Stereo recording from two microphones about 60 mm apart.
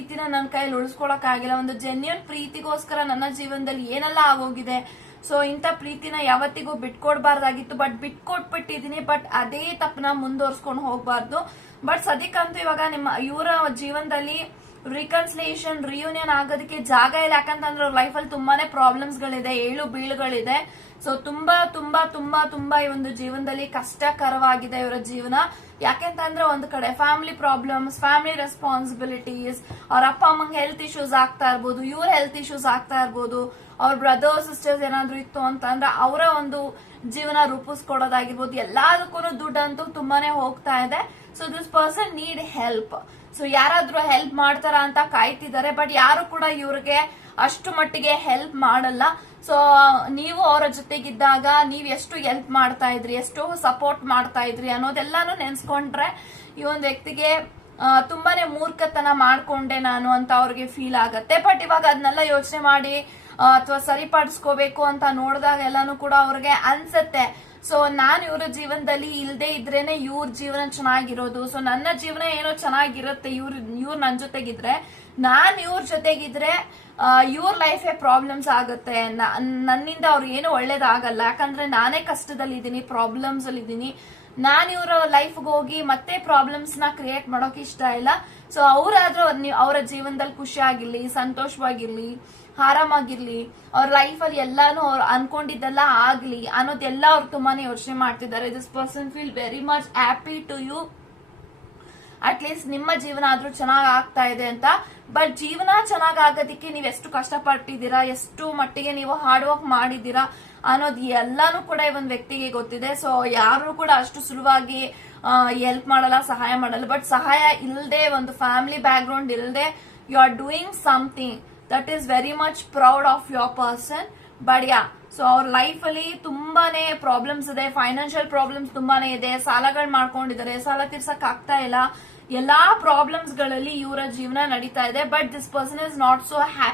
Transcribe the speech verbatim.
ಪ್ರೀತಿನ ನನ್ನ ಕೈಯಲ್ಲಿ ಉಳಿಸ್ಕೊಳಕ್ ಆಗಿಲ್ಲ. ಒಂದು ಜೆನ್ಯೂನ್ ಪ್ರೀತಿಗೋಸ್ಕರ ನನ್ನ ಜೀವನದಲ್ಲಿ ಏನೆಲ್ಲ ಆಗೋಗಿದೆ. ಸೊ ಇಂಥ ಪ್ರೀತಿನ ಯಾವತ್ತಿಗೂ ಬಿಟ್ಕೊಡ್ಬಾರ್ದಾಗಿತ್ತು, ಬಟ್ ಬಿಟ್ಕೊಟ್ಬಿಟ್ಟಿದೀನಿ. ಬಟ್ ಅದೇ ತಪ್ಪನ ಮುಂದುವರ್ಸ್ಕೊಂಡು ಹೋಗ್ಬಾರ್ದು. ಬಟ್ ಸದ್ಯಕ್ಕಂತೂ ಇವಾಗ ನಿಮ್ಮ ಇವರ ಜೀವನದಲ್ಲಿ ರಿಕನ್ಸಿಲೇಷನ್ ರಿಯೂನಿಯನ್ ಆಗೋದಕ್ಕೆ ಜಾಗ ಇಲ್ಲ. ಯಾಕಂತಂದ್ರೆ ಅವ್ರ ಲೈಫಲ್ಲಿ ತುಂಬಾನೇ ಪ್ರಾಬ್ಲಮ್ಸ್ ಗಳಿದೆ, ಏಳು ಬೀಳುಗಳಿದೆ. ಸೊ ತುಂಬಾ ತುಂಬಾ ತುಂಬಾ ತುಂಬಾ ಈ ಒಂದು ಜೀವನದಲ್ಲಿ ಕಷ್ಟಕರವಾಗಿದೆ ಇವರ ಜೀವನ. ಯಾಕೆಂತಂದ್ರೆ ಒಂದು ಕಡೆ ಫ್ಯಾಮಿಲಿ ಪ್ರಾಬ್ಲಮ್ಸ್, ಫ್ಯಾಮಿಲಿ ರೆಸ್ಪಾನ್ಸಿಬಿಲಿಟೀಸ್, ಅವ್ರ ಅಪ್ಪ ಅಮ್ಮಂಗೆ ಹೆಲ್ತ್ ಇಶ್ಯೂಸ್ ಆಗ್ತಾ ಇರ್ಬೋದು, ಇವ್ರ ಹೆಲ್ತ್ ಇಶ್ಯೂಸ್ ಆಗ್ತಾ ಇರ್ಬೋದು, ಅವ್ರ ಬ್ರದರ್ಸ್ ಸಿಸ್ಟರ್ಸ್ ಏನಾದ್ರು ಇತ್ತು ಅಂತಂದ್ರೆ ಅವರ ಒಂದು ಜೀವನ ರೂಪಿಸ್ಕೊಡೋದಾಗಿರ್ಬೋದು. ಎಲ್ಲದಕ್ಕೂ ದುಡ್ಡಂತೂ ತುಂಬಾನೇ ಹೋಗ್ತಾ ಇದೆ. So this person need help. So ಯಾರಾದ್ರೂ ಹೆಲ್ಪ್ ಮಾಡ್ತಾರ ಅಂತ ಕಾಯ್ತಿದ್ದಾರೆ, ಬಟ್ ಯಾರು ಕೂಡ ಇವ್ರಿಗೆ ಅಷ್ಟು ಮಟ್ಟಿಗೆ ಹೆಲ್ಪ್ ಮಾಡಲ್ಲ. ಸೊ ನೀವು ಅವರ ಜೊತೆಗಿದ್ದಾಗ ನೀವ್ ಎಷ್ಟು ಹೆಲ್ಪ್ ಮಾಡ್ತಾ ಇದ್ರಿ, ಎಷ್ಟು ಸಪೋರ್ಟ್ ಮಾಡ್ತಾ ಇದ್ರಿ ಅನ್ನೋದೆಲ್ಲಾನು ನೆನ್ಸ್ಕೊಂಡ್ರೆ ಈ ಒಂದು ವ್ಯಕ್ತಿಗೆ ತುಂಬಾನೇ ಮೂರ್ಖತನ ಮಾಡ್ಕೊಂಡೆ ನಾನು ಅಂತ ಅವ್ರಿಗೆ ಫೀಲ್ ಆಗತ್ತೆ. ಬಟ್ ಇವಾಗ ಅದನ್ನೆಲ್ಲ ಯೋಚನೆ ಮಾಡಿ ಅಥವಾ ಸರಿಪಡಿಸ್ಕೋಬೇಕು ಅಂತ ನೋಡಿದಾಗ ಎಲ್ಲಾನು ಕೂಡ ಅವ್ರಿಗೆ ಅನ್ಸತ್ತೆ, ಸೊ ನಾನು ಇವ್ರ ಜೀವನದಲ್ಲಿ ಇಲ್ದೇ ಇದ್ರೇನೆ ಇವ್ರ ಜೀವನ ಚೆನ್ನಾಗಿರೋದು. ಸೊ ನನ್ನ ಜೀವನ ಏನೋ ಚೆನ್ನಾಗಿರುತ್ತೆ ಇವ್ರ ಇವ್ರ ನನ್ ಜೊತೆಗಿದ್ರೆ, ನಾನ್ ಇವ್ರ ಜೊತೆಗಿದ್ರೆ ಇವ್ರ ಲೈಫೇ ಪ್ರಾಬ್ಲಮ್ಸ್ ಆಗುತ್ತೆ. ನನ್ನಿಂದ ಅವ್ರಿಗೆ ಏನು ಒಳ್ಳೇದಾಗಲ್ಲ. ಯಾಕಂದ್ರೆ ನಾನೇ ಕಷ್ಟದಲ್ಲಿ ಇದ್ದೀನಿ, ಪ್ರಾಬ್ಲಮ್ಸ್ ಅಲ್ಲಿ ಇದ್ದೀನಿ. ನಾನ್ ಇವ್ರ ಲೈಫ್ಗೆ ಹೋಗಿ ಮತ್ತೆ ಪ್ರಾಬ್ಲಮ್ಸ್ ನ ಕ್ರಿಯೇಟ್ ಮಾಡೋಕೆ ಇಷ್ಟ ಇಲ್ಲ. ಸೊ ಅವ್ರಾದ್ರೂ ಅವರ ಜೀವನದಲ್ಲಿ ಖುಷಿಯಾಗಿರ್ಲಿ, ಸಂತೋಷವಾಗಿರ್ಲಿ, ಆರಾಮಾಗಿರ್ಲಿ, ಅವ್ರ ಲೈಫ್ ಅಲ್ಲಿ ಎಲ್ಲಾನು ಅವ್ರು ಅನ್ಕೊಂಡಿದ್ದೆಲ್ಲ ಆಗ್ಲಿ ಅನ್ನೋದೆಲ್ಲ ಅವ್ರು ತುಂಬಾನೇ ಯೋಚನೆ ಮಾಡ್ತಿದ್ದಾರೆ. This person feel very much happy to you. At least ನಿಮ್ಮ ಜೀವನ ಆದ್ರೂ ಚೆನ್ನಾಗ್ ಆಗ್ತಾ ಇದೆ ಅಂತ. ಬಟ್ ಜೀವನ ಚೆನ್ನಾಗ್ ಆಗೋದಿಕ್ಕೆ ನೀವ್ ಎಷ್ಟು ಕಷ್ಟಪಟ್ಟಿದ್ದೀರಾ, ಎಷ್ಟು ಮಟ್ಟಿಗೆ ನೀವು ಹಾರ್ಡ್ ವರ್ಕ್ ಮಾಡಿದ್ದೀರಾ ಅನ್ನೋದು ಎಲ್ಲಾನು ಕೂಡ ಈ ಒಂದು ವ್ಯಕ್ತಿಗೆ ಗೊತ್ತಿದೆ. ಸೊ ಯಾರು ಕೂಡ ಅಷ್ಟು ಸುಲಭವಾಗಿ ಹೆಲ್ಪ್ ಮಾಡಲ್ಲ, ಸಹಾಯ ಮಾಡಲ್ಲ. ಬಟ್ ಸಹಾಯ ಇಲ್ಲದೆ, ಒಂದು ಫ್ಯಾಮಿಲಿ ಬ್ಯಾಕ್ ಗ್ರೌಂಡ್ ಇಲ್ಲದೆ you are doing something that is very much proud of your person. But yeah, so ಅವ್ರ ಲೈಫ್ ಅಲ್ಲಿ ತುಂಬಾನೇ ಪ್ರಾಬ್ಲಮ್ಸ್ ಇದೆ, ಫೈನಾನ್ಷಿಯಲ್ ಪ್ರಾಬ್ಲಮ್ಸ್ ತುಂಬಾನೇ ಇದೆ, ಸಾಲಗಳು ಮಾಡ್ಕೊಂಡಿದ್ದಾರೆ, ಸಾಲ ತೀರ್ಸಕ್ ಆಗ್ತಾ ಇಲ್ಲ, ಎಲ್ಲಾ ಪ್ರಾಬ್ಲಮ್ಸ್ ಗಳಲ್ಲಿ ಇವರ ಜೀವನ ನಡೀತಾ ಇದೆ. But this person is not so happy.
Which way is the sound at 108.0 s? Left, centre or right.
Left.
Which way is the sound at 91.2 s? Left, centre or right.
Left.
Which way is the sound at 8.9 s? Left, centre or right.
Left.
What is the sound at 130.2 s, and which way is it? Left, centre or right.
A woman's voice, left.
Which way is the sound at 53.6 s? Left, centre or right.
Left.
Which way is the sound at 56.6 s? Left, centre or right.
Left.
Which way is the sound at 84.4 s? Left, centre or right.
Left.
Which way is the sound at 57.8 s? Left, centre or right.
Left.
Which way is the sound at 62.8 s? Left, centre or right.
Left.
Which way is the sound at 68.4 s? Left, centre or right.
Left.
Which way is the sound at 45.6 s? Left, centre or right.
Left.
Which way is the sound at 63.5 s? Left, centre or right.
Left.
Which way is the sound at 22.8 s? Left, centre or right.
Left.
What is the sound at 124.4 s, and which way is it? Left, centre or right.
A woman's voice, left.